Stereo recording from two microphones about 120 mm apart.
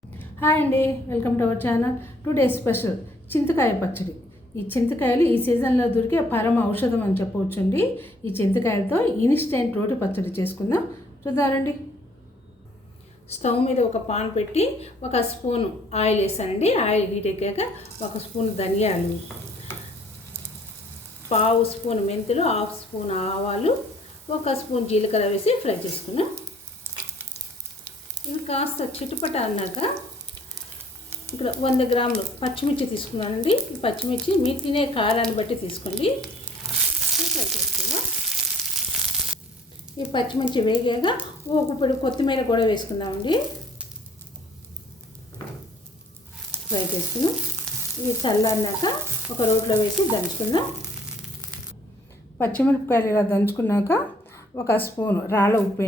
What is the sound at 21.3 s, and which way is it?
Speech, 60° left (ahead or behind).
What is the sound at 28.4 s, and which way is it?
Speech, 60° left (ahead or behind).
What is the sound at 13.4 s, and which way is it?
A woman's voice, 65° left (ahead or behind).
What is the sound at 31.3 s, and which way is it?
Speech, 50° left (ahead or behind).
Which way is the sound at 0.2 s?
15° left (ahead or behind).